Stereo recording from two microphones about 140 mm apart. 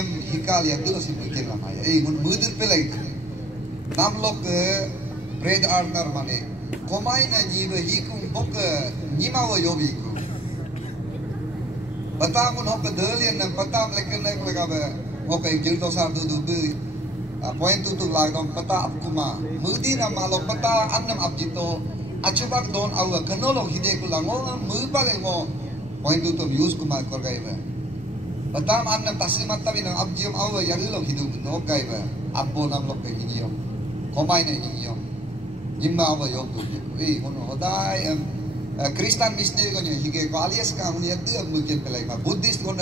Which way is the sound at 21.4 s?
15° right (ahead or behind).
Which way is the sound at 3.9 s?
15° right (ahead or behind).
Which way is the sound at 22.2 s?
10° right (ahead or behind).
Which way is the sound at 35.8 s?
10° right (ahead or behind).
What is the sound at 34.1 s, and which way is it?
Speech, 10° right (ahead or behind).